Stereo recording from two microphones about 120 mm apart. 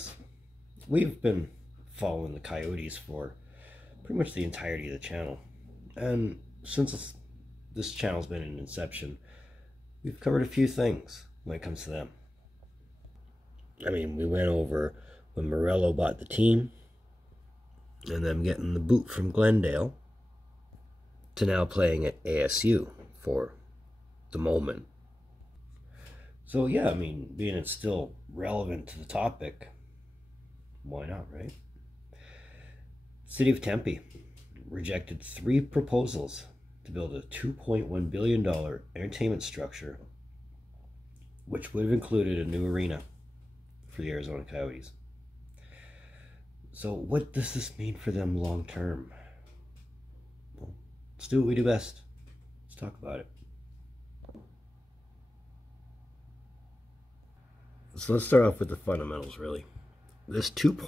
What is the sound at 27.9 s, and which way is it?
Speech, centre (ahead or behind).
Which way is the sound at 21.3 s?
5° right (ahead or behind).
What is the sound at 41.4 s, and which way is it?
Speech, 15° right (ahead or behind).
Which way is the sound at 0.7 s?
15° right (ahead or behind).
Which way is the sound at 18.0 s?
Centre (ahead or behind).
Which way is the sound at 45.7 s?
10° right (ahead or behind).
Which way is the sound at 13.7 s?
15° right (ahead or behind).